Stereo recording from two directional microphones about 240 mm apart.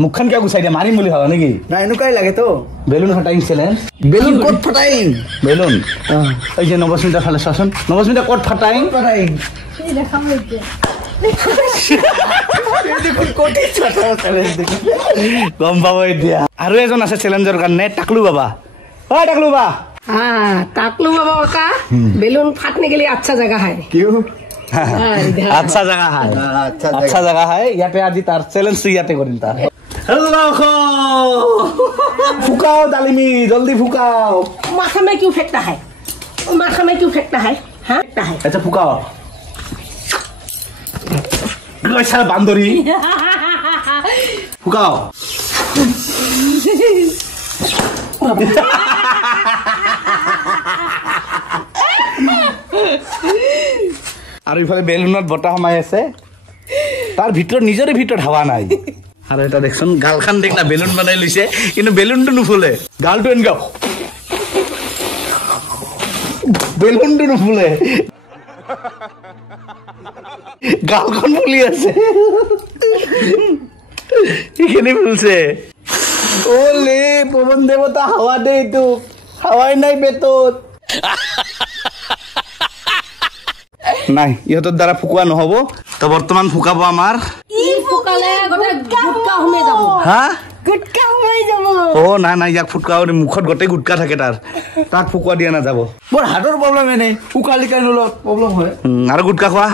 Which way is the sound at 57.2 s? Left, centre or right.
Centre.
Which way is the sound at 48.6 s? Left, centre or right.
Centre.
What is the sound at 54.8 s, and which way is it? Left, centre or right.
Speech, centre.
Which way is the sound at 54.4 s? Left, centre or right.
Left.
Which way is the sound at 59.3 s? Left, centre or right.
Left.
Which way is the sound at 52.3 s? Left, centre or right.
Right.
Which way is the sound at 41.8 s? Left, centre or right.
Centre.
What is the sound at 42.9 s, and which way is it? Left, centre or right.
Speech, right.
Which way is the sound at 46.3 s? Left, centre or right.
Right.